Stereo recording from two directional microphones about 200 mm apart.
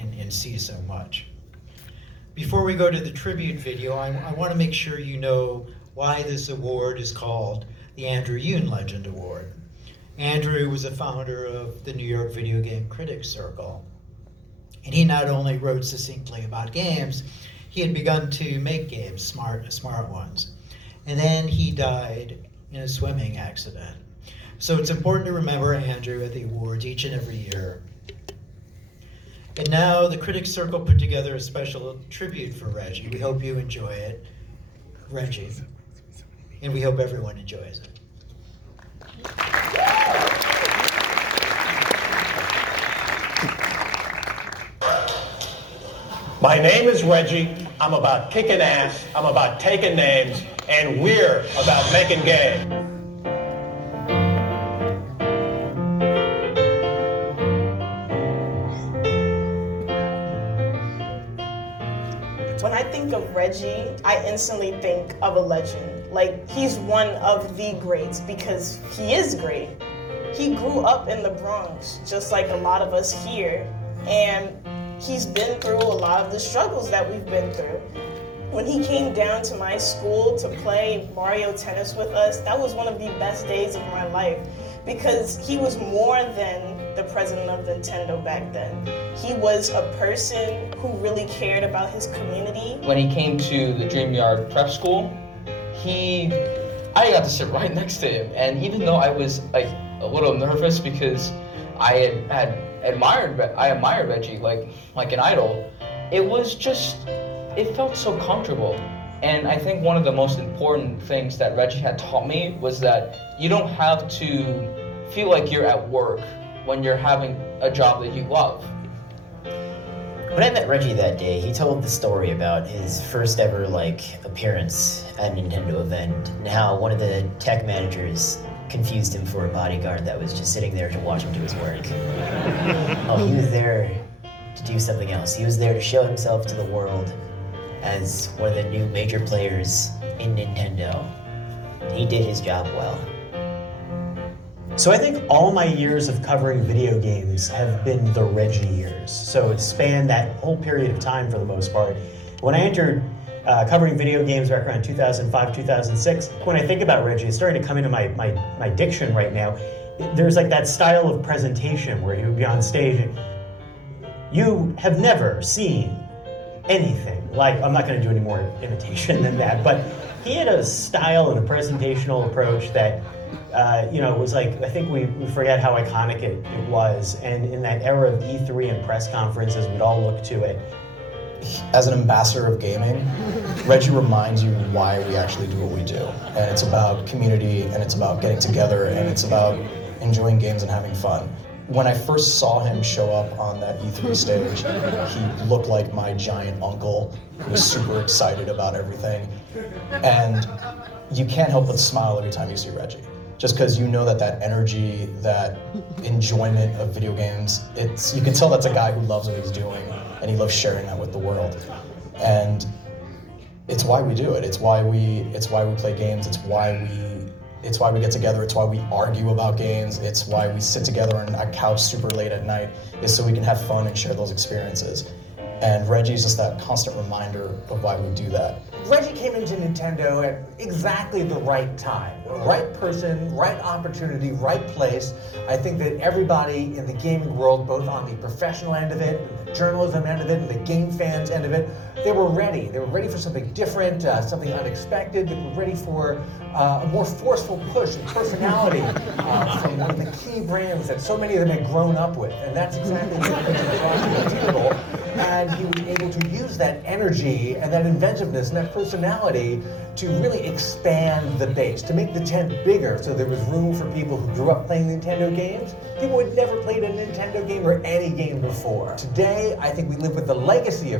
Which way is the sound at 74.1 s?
35° right (ahead or behind).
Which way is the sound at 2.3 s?
35° right (ahead or behind).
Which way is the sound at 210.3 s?
35° right (ahead or behind).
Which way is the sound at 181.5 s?
35° right (ahead or behind).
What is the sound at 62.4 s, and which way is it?
A man's voice, 35° right (ahead or behind).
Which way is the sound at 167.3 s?
35° right (ahead or behind).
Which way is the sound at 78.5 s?
35° right (ahead or behind).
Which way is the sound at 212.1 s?
35° right (ahead or behind).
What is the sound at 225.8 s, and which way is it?
Speech, 35° right (ahead or behind).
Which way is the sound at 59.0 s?
35° left (ahead or behind).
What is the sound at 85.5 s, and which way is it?
A woman's voice, 35° right (ahead or behind).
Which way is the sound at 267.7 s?
35° right (ahead or behind).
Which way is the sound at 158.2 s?
35° right (ahead or behind).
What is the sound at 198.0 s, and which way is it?
Speech, 35° right (ahead or behind).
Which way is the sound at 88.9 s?
35° right (ahead or behind).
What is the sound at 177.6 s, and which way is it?
Speech, 35° right (ahead or behind).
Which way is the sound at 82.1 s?
35° right (ahead or behind).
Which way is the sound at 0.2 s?
35° right (ahead or behind).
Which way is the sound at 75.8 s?
35° right (ahead or behind).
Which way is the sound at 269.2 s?
30° right (ahead or behind).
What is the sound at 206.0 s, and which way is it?
Speech, 35° right (ahead or behind).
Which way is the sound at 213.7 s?
35° right (ahead or behind).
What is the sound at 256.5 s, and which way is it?
Speech, 35° right (ahead or behind).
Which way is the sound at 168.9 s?
35° right (ahead or behind).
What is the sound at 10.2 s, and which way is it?
A man's voice, 35° right (ahead or behind).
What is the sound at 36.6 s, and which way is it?
Speech, 35° right (ahead or behind).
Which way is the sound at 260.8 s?
35° right (ahead or behind).